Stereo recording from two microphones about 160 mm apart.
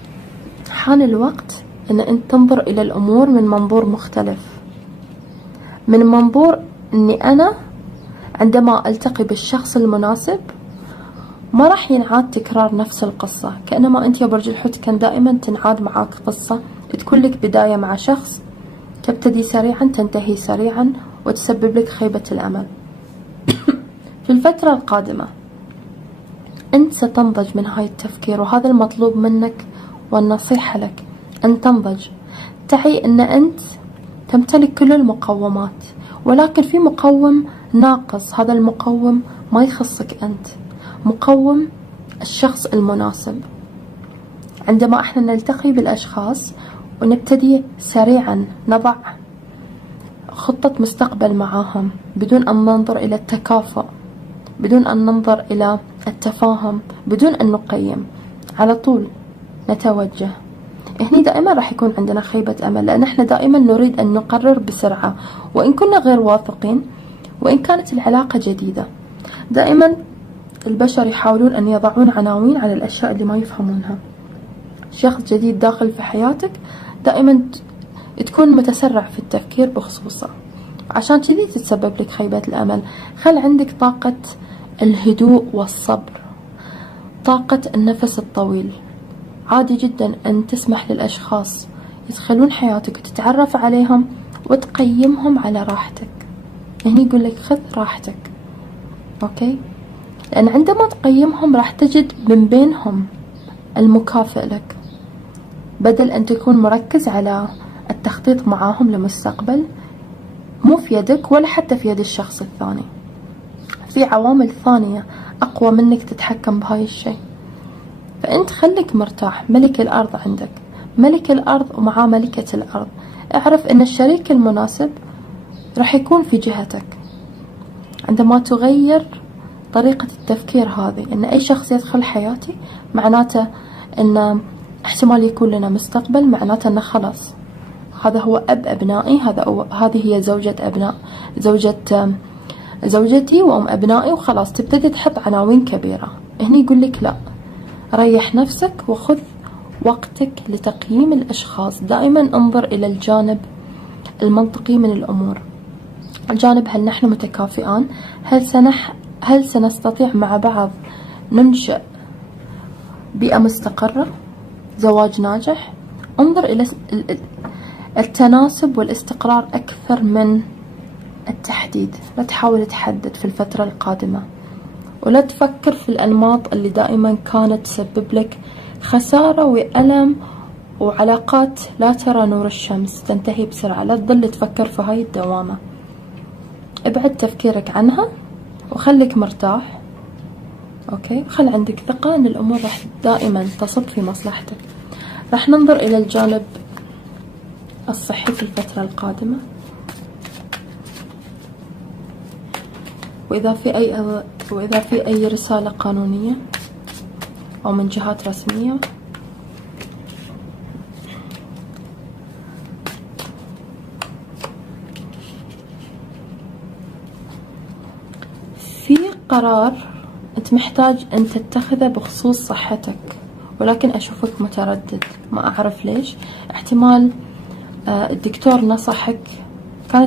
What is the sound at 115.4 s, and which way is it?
A woman's voice, 25° right (ahead or behind).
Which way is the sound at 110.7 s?
25° right (ahead or behind).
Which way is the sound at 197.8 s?
30° right (ahead or behind).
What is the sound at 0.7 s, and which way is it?
A woman's voice, 25° right (ahead or behind).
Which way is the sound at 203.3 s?
35° right (ahead or behind).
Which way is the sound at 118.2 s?
25° right (ahead or behind).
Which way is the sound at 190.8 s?
30° right (ahead or behind).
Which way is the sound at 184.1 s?
35° right (ahead or behind).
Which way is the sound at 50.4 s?
30° right (ahead or behind).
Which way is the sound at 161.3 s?
35° right (ahead or behind).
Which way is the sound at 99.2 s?
25° right (ahead or behind).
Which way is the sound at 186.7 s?
35° right (ahead or behind).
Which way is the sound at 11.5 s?
30° right (ahead or behind).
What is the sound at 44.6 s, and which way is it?
Speech, 25° right (ahead or behind).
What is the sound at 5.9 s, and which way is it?
A woman's voice, 25° right (ahead or behind).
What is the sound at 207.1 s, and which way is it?
Speech, 35° right (ahead or behind).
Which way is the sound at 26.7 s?
30° right (ahead or behind).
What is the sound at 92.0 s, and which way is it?
A woman's voice, 30° right (ahead or behind).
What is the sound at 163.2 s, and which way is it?
A woman's voice, 20° right (ahead or behind).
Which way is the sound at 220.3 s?
35° right (ahead or behind).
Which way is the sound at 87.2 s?
30° right (ahead or behind).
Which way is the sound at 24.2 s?
30° right (ahead or behind).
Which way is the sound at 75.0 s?
30° right (ahead or behind).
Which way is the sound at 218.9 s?
35° right (ahead or behind).